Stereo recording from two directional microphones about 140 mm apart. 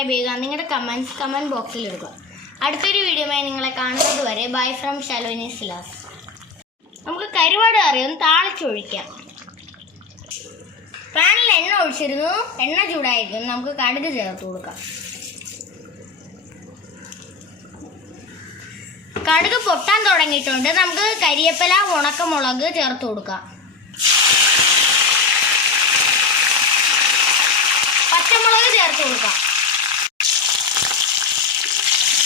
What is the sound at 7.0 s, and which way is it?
A woman's voice, 5° left (ahead or behind).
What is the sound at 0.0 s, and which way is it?
A woman's voice, 5° left (ahead or behind).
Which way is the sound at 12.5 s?
15° left (ahead or behind).